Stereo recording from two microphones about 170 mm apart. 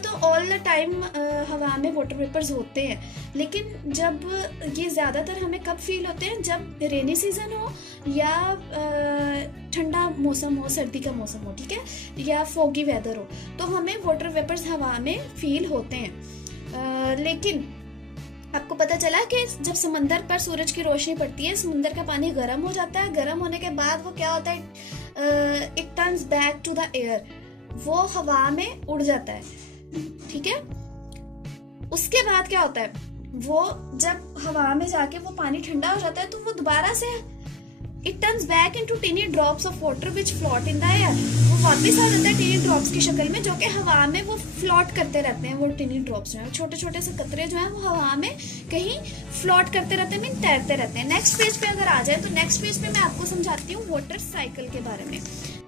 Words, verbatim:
तो all the time हवा में वाटर वेपर्स होते हैं, लेकिन जब ये ज़्यादातर हमें कब फील होते हैं, जब रेनी सीज़न हो या ठंडा मौसम हो, सर्दी का मौसम हो, ठीक है, या फॉगी वेदर हो, तो हमें वाटर वेपर्स हवा में फील होते हैं। आ, लेकिन आपको पता चला कि जब समंदर पर सूरज की रोशनी पड़ती है, समंदर का पानी गर्म हो जाता है, गर्म होने के बाद वो क्या होता है, it turns back to the air, वो हवा में उड़ जाता है, ठीक है। उसके बाद क्या होता है, वो जब हवा में जाके वो पानी ठंडा हो जाता है तो वो दोबारा से it turns back into tiny drops of water which float in the air, वो वापस आ जाता है टीनी ड्रॉप्स की शक्ल में, जो कि हवा में वो फ्लोट करते रहते हैं। वो टीनी ड्रॉप्स जो है, छोटे छोटे से कतरे जो हैं, वो हवा में कहीं फ्लोट करते रहते हैं, मीन तैरते रहते हैं। नेक्स्ट पेज पे अगर आ जाए तो नेक्स्ट पेज पे मैं आपको समझाती हूँ वाटर साइकिल के बारे में।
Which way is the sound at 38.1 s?
55° right (ahead or behind).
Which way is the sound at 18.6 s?
55° right (ahead or behind).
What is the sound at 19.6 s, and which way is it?
A woman's voice, 55° right (ahead or behind).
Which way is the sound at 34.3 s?
45° right (ahead or behind).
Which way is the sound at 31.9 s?
55° right (ahead or behind).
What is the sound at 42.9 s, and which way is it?
A woman's voice, 60° right (ahead or behind).